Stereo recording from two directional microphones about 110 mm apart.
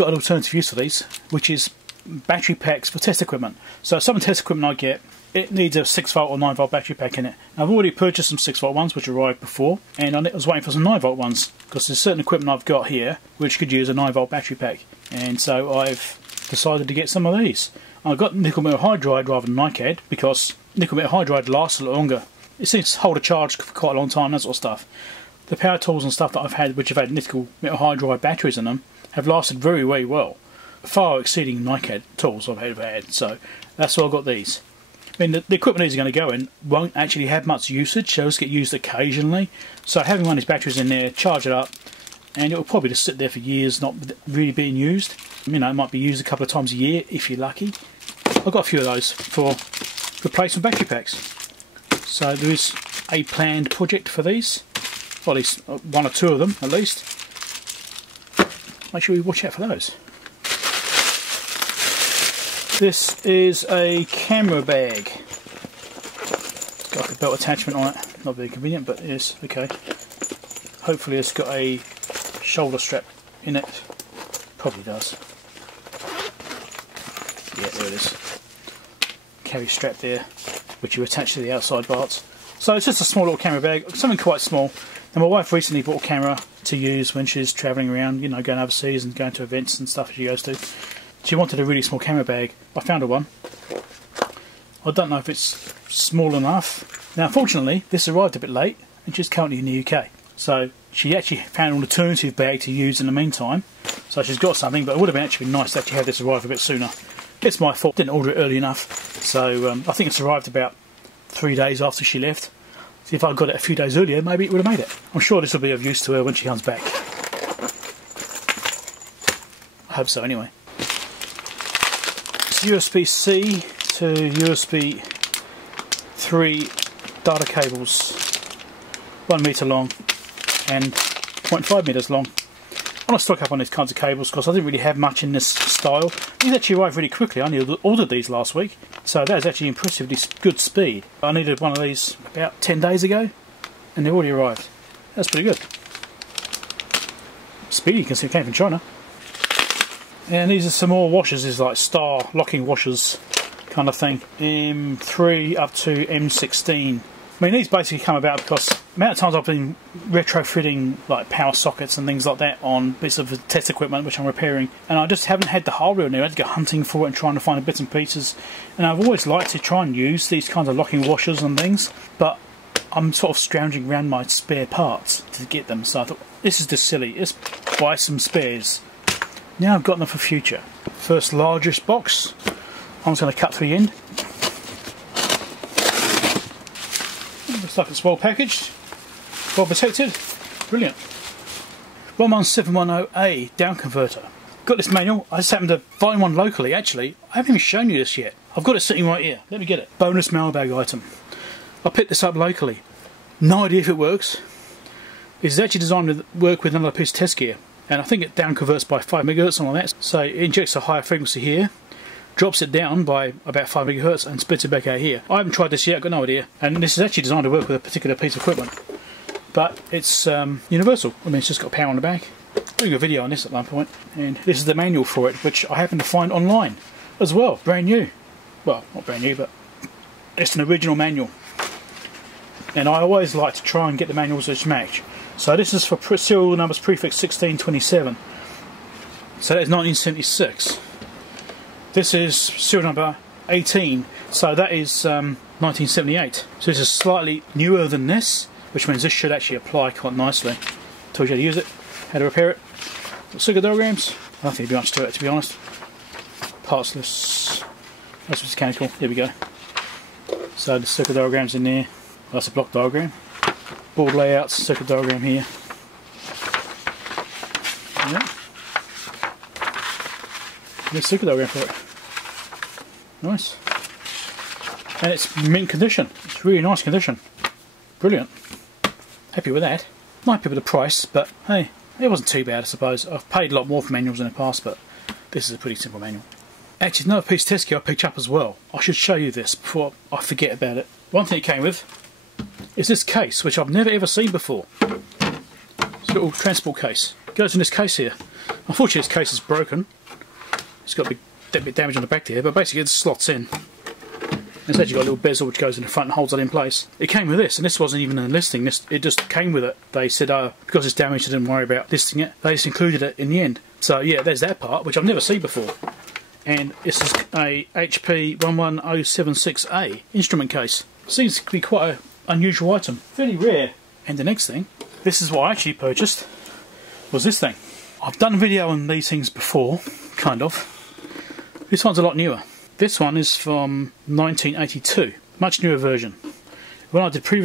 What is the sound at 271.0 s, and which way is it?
Speech, 30° right (ahead or behind).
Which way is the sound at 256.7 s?
30° right (ahead or behind).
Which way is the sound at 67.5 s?
30° right (ahead or behind).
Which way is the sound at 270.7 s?
15° right (ahead or behind).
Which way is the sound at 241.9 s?
35° right (ahead or behind).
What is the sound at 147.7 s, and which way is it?
Speech, 30° right (ahead or behind).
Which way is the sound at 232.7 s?
30° right (ahead or behind).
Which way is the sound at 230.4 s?
30° right (ahead or behind).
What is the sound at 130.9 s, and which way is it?
Crumpling, 5° left (ahead or behind).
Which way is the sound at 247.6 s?
35° right (ahead or behind).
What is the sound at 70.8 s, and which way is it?
Speech, 30° right (ahead or behind).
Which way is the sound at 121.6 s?
Centre (ahead or behind).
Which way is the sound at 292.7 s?
35° right (ahead or behind).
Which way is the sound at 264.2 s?
30° right (ahead or behind).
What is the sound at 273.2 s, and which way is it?
Speech, 30° right (ahead or behind).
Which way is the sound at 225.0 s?
30° right (ahead or behind).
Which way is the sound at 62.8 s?
30° right (ahead or behind).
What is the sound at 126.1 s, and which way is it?
Speech, 30° right (ahead or behind).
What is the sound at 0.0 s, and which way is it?
Speech, 30° right (ahead or behind).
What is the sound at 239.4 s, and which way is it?
Speech, 30° right (ahead or behind).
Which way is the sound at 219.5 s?
30° right (ahead or behind).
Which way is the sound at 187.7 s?
35° right (ahead or behind).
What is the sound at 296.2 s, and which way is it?
Speech, 40° right (ahead or behind).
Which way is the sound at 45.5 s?
35° right (ahead or behind).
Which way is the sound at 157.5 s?
25° right (ahead or behind).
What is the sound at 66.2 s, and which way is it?
Clip-clop, 5° left (ahead or behind).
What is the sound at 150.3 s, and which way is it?
Speech, 25° right (ahead or behind).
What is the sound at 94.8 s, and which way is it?
Speech, 30° right (ahead or behind).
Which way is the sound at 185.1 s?
5° left (ahead or behind).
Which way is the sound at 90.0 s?
30° right (ahead or behind).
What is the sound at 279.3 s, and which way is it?
Speech, 35° right (ahead or behind).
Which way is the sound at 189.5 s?
40° right (ahead or behind).